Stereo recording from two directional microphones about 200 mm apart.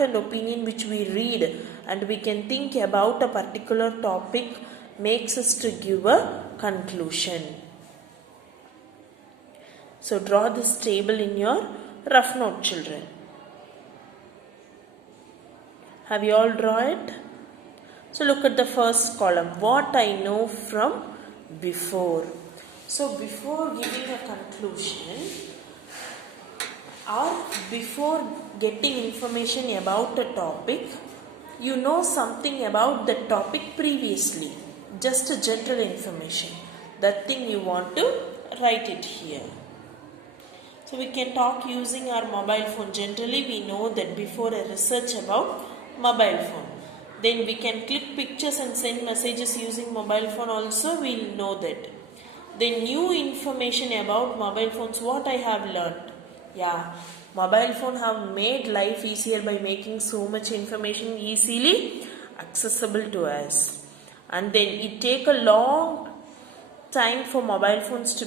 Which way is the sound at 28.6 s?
20° left (ahead or behind).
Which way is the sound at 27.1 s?
15° left (ahead or behind).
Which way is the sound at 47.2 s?
30° left (ahead or behind).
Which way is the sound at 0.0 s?
15° left (ahead or behind).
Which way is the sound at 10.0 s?
5° left (ahead or behind).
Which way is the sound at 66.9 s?
10° left (ahead or behind).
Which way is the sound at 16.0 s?
10° left (ahead or behind).